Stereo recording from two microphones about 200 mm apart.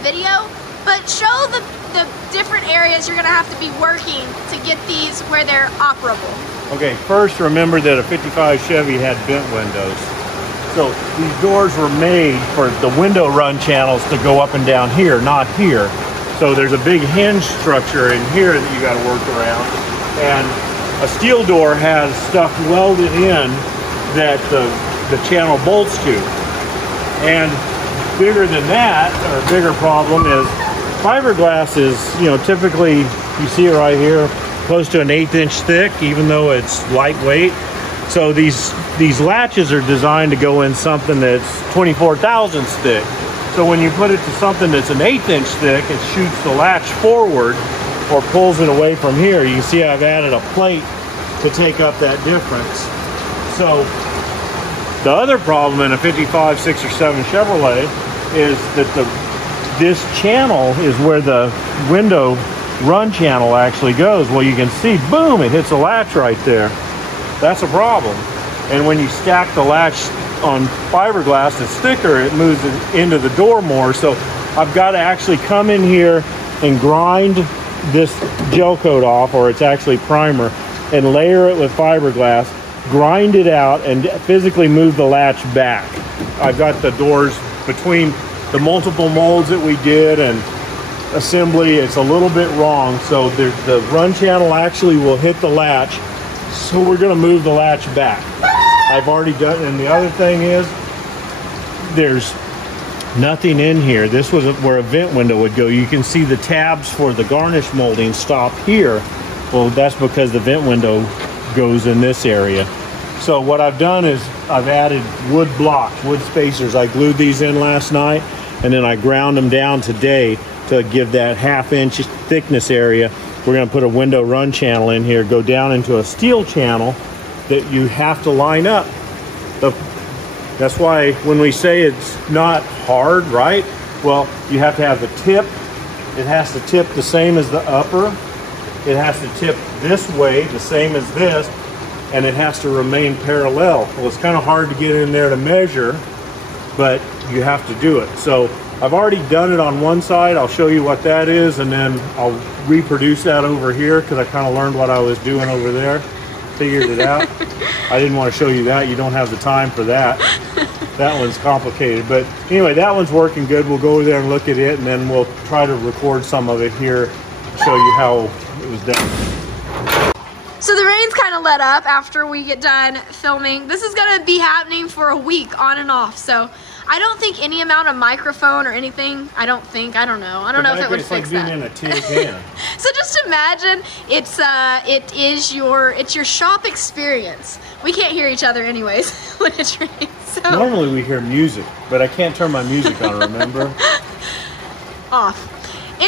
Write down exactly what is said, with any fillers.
video, but show the, the different areas you're going to have to be working to get these where they're operable. Okay, first remember that a fifty-five Chevy had vent windows. So these doors were made for the window run channels to go up and down here, not here. So there's a big hinge structure in here that you got to work around. And a steel door has stuff welded in that the, the channel bolts to. And bigger than that, or a bigger problem is fiberglass is, you know, typically, you see it right here, close to an eighth inch thick, even though it's lightweight. So these these latches are designed to go in something that's twenty-four thousandths thick. So when you put it to something that's an eighth inch thick, it shoots the latch forward or pulls it away from here. You can see I've added a plate to take up that difference. So the other problem in a fifty-five, six or seven Chevrolet is that the this channel is where the window run channel actually goes. Well, you can see, boom, it hits a latch right there. That's a problem. And when you stack the latch on fiberglass that's thicker, it moves it into the door more. So I've got to actually come in here and grind this gel coat off, or it's actually primer, and layer it with fiberglass, grind it out, and physically move the latch back. I've got the doors between the multiple molds that we did and assembly. It's a little bit wrong, so the, the run channel actually will hit the latch, so we're going to move the latch back. I've already done it. And the other thing is, there's nothing in here. This was where a vent window would go. You can see the tabs for the garnish molding stop here. Well, that's because the vent window goes in this area. So what I've done is I've added wood blocks, wood spacers. I glued these in last night, and then I ground them down today to give that half inch thickness area. We're going to put a window run channel in here, go down into a steel channel that you have to line up. The, that's why when we say it's not hard, right? Well, you have to have the tip. It has to tip the same as the upper. It has to tip this way, the same as this, and it has to remain parallel. Well, it's kind of hard to get in there to measure, but you have to do it. So I've already done it on one side. I'll show you what that is, and then I'll reproduce that over here because I kind of learned what I was doing over there, figured it out. I didn't want to show you that. You don't have the time for that. That one's complicated. But anyway, that one's working good. We'll go over there and look at it, and then we'll try to record some of it here to show you how it was done. So the rain's kind of let up after we get done filming. This is going to be happening for a week on and off. So I don't think any amount of microphone or anything, I don't think, I don't know. I don't know if it would fix that. In a tin can. So just imagine it's uh it is your it's your shop experience. We can't hear each other anyways when it rains. So. Normally we hear music, but I can't turn my music on, remember? Off.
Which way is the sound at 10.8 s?
5° left (ahead or behind).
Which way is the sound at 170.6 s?
20° left (ahead or behind).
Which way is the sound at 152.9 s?
10° left (ahead or behind).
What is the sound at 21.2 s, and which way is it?
Speech, centre (ahead or behind).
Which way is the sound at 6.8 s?
Centre (ahead or behind).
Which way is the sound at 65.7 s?
5° right (ahead or behind).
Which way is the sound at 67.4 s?
5° left (ahead or behind).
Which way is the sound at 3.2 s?
20° left (ahead or behind).